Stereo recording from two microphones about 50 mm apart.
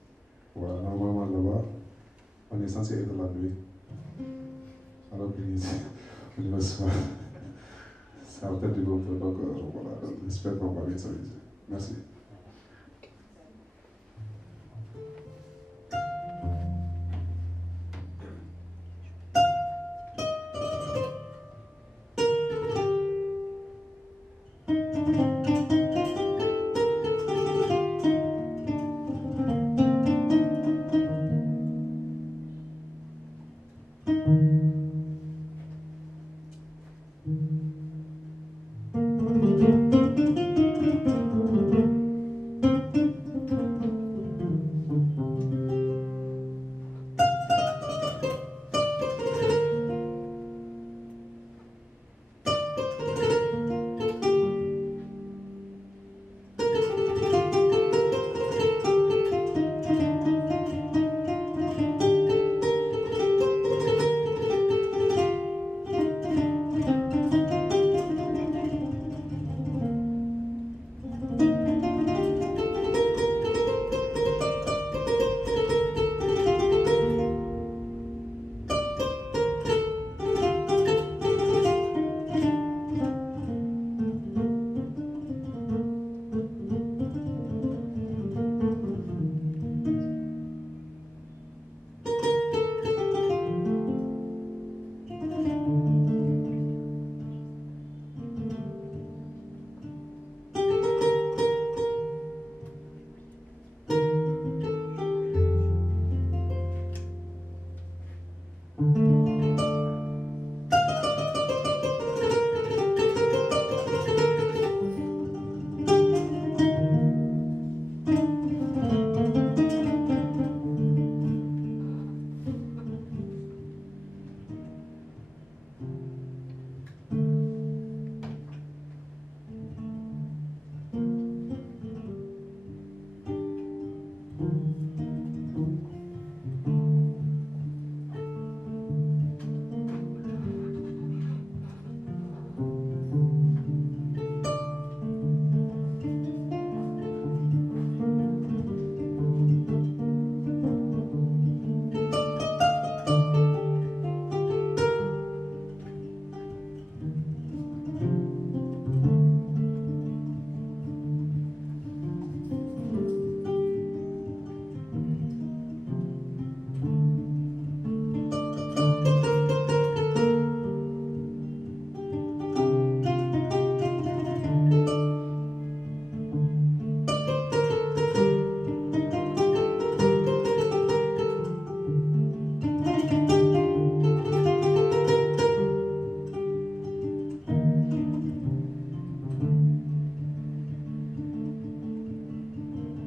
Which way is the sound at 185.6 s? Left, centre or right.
Centre.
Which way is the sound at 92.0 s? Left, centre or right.
Centre.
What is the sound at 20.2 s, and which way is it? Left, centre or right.
Music, centre.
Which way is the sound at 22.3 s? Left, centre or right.
Centre.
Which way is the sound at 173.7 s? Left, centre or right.
Centre.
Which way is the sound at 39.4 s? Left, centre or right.
Centre.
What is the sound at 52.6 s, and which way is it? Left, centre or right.
Music, centre.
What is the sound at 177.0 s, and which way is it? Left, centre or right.
Harp, centre.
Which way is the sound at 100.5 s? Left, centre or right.
Centre.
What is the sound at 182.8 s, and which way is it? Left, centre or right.
Music, centre.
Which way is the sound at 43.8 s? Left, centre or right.
Centre.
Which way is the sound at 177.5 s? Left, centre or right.
Centre.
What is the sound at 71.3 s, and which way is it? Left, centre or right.
Music, centre.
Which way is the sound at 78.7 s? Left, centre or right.
Centre.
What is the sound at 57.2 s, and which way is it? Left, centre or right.
Music, centre.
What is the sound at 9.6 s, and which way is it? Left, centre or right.
A man's voice, centre.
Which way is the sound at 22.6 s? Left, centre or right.
Centre.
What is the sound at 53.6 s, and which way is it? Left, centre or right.
Music, centre.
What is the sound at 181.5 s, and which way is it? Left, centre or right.
Music, centre.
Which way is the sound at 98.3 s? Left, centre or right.
Centre.